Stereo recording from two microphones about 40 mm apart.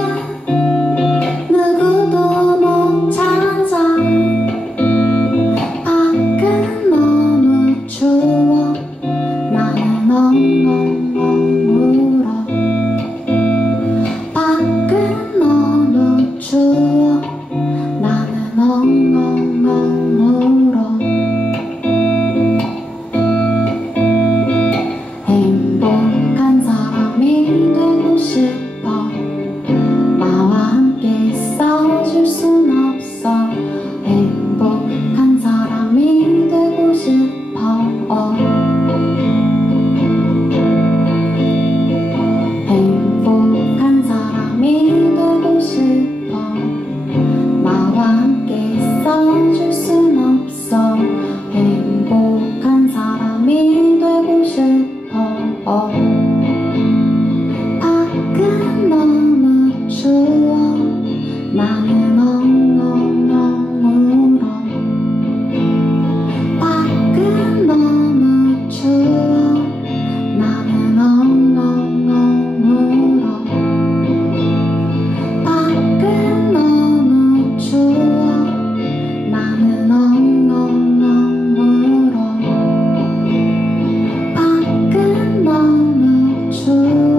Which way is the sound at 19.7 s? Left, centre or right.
Left.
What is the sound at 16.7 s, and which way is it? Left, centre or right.
Music, left.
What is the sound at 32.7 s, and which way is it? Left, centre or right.
Music, left.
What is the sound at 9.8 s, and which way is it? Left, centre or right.
Music, left.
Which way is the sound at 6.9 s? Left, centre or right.
Left.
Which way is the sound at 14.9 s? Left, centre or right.
Left.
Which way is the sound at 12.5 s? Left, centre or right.
Left.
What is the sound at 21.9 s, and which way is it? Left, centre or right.
Music, left.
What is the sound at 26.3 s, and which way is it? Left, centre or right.
Music, left.